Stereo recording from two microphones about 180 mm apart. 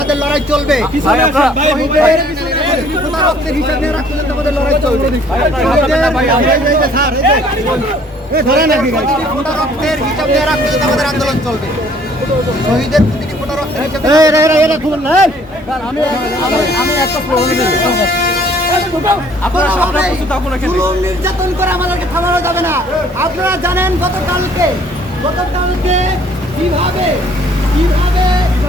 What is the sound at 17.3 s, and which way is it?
Speech, 65° left (ahead or behind).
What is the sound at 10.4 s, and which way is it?
A man's voice, centre (ahead or behind).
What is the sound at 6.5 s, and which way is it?
Speech, 55° right (ahead or behind).